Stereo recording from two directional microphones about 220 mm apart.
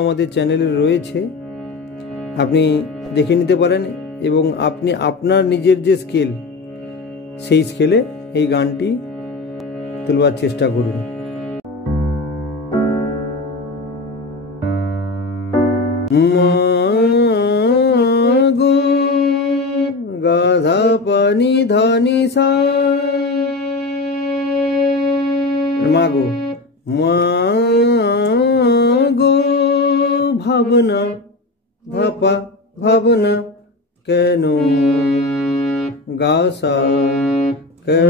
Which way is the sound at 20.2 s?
50° left (ahead or behind).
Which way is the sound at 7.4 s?
50° left (ahead or behind).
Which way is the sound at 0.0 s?
50° left (ahead or behind).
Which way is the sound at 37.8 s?
50° left (ahead or behind).